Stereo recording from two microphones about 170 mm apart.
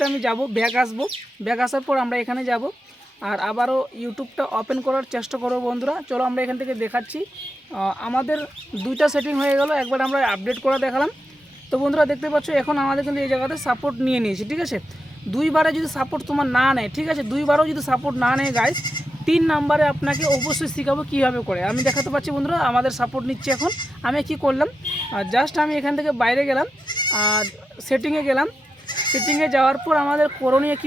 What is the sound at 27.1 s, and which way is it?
Speech, centre (ahead or behind).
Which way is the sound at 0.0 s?
Centre (ahead or behind).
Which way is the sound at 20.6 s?
5° left (ahead or behind).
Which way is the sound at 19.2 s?
Centre (ahead or behind).